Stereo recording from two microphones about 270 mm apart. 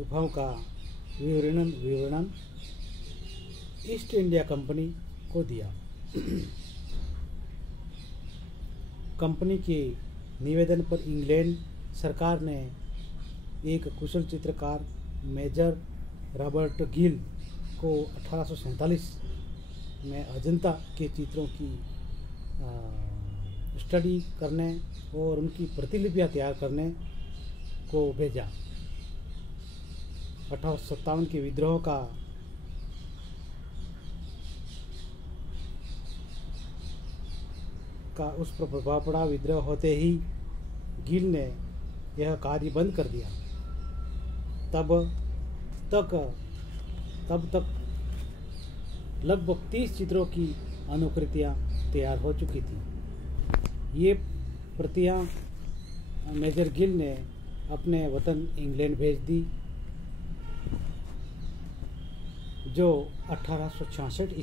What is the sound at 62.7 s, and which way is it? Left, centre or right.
Speech, right.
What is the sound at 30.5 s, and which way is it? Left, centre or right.
Speech, right.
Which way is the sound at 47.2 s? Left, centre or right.
Right.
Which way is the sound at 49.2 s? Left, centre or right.
Right.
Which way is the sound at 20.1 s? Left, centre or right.
Right.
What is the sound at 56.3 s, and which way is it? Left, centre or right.
Speech, right.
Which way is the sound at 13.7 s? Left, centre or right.
Right.